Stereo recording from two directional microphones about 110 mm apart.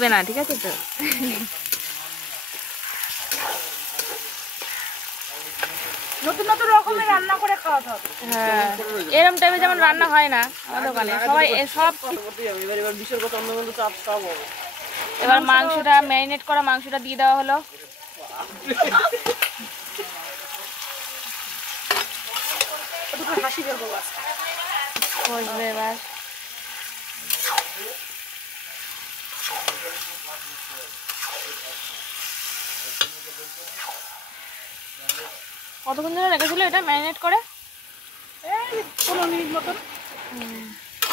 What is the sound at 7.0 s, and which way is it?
Frying, 15° right (ahead or behind).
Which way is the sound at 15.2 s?
25° right (ahead or behind).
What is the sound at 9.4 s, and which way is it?
Speech, 25° right (ahead or behind).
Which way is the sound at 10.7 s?
15° right (ahead or behind).